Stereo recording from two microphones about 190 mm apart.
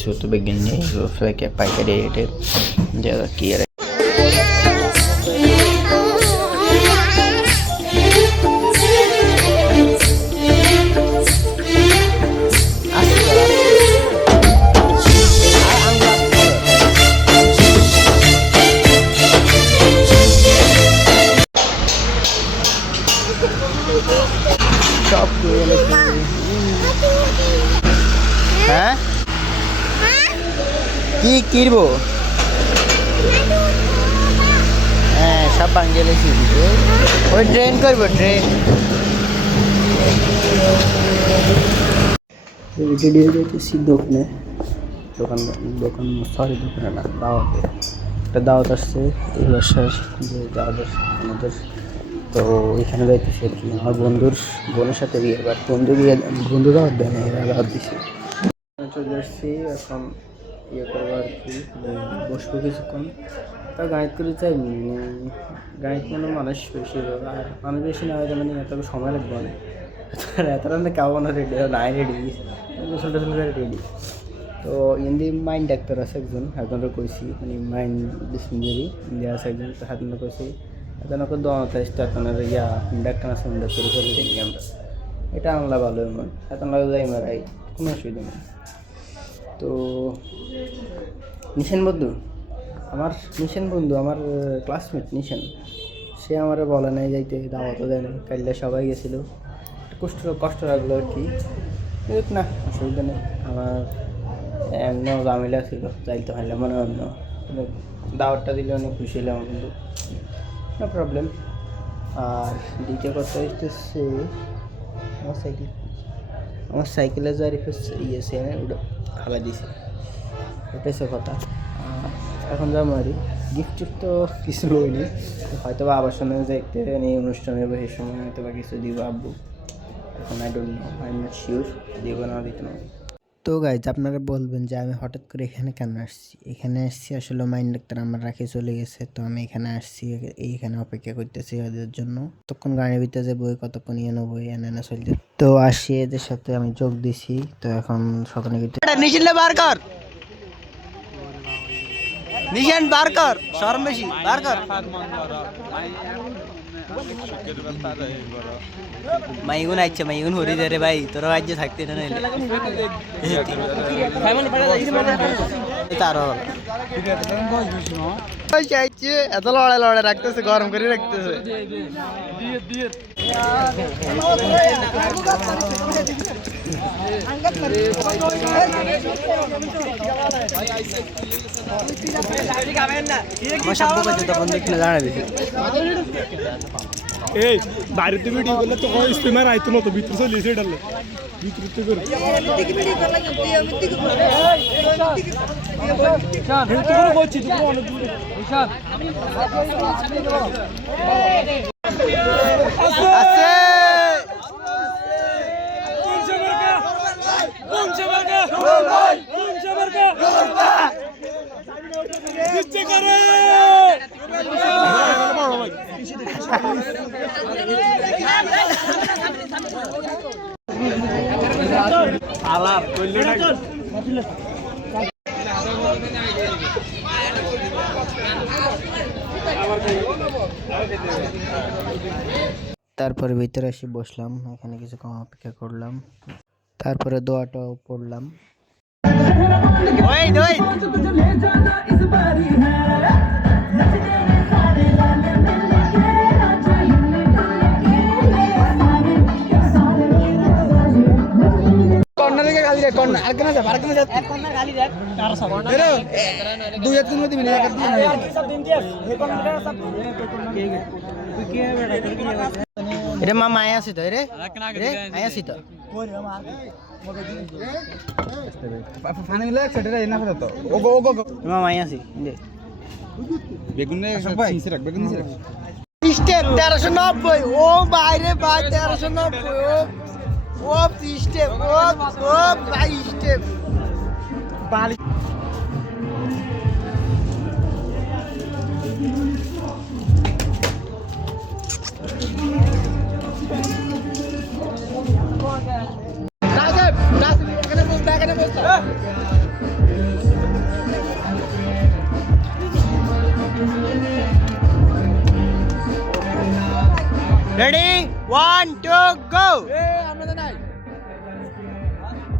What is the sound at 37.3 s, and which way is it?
Speech, 20° right (ahead or behind).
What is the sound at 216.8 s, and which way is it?
Chatter, 50° left (ahead or behind).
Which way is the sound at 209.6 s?
50° right (ahead or behind).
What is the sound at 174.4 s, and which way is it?
Speech, 40° left (ahead or behind).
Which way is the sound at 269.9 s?
45° right (ahead or behind).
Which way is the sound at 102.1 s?
10° right (ahead or behind).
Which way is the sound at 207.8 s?
35° right (ahead or behind).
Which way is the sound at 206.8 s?
55° left (ahead or behind).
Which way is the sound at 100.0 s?
10° right (ahead or behind).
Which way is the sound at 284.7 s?
25° right (ahead or behind).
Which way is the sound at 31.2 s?
25° right (ahead or behind).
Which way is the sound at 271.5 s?
10° right (ahead or behind).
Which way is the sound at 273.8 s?
45° right (ahead or behind).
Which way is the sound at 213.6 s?
35° right (ahead or behind).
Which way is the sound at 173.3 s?
25° left (ahead or behind).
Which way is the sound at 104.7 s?
5° right (ahead or behind).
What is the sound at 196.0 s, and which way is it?
Speech, 15° right (ahead or behind).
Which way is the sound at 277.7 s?
20° right (ahead or behind).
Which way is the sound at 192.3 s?
50° left (ahead or behind).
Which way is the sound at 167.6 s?
30° left (ahead or behind).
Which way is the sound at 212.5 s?
45° right (ahead or behind).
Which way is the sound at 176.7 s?
35° left (ahead or behind).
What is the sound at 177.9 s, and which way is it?
Speech, 15° left (ahead or behind).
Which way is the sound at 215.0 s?
20° right (ahead or behind).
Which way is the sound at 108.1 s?
5° right (ahead or behind).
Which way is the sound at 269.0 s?
55° right (ahead or behind).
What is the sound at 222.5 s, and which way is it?
Run, 30° right (ahead or behind).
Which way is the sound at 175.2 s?
15° left (ahead or behind).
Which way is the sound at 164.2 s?
30° left (ahead or behind).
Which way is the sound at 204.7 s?
55° left (ahead or behind).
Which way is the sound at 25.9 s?
30° right (ahead or behind).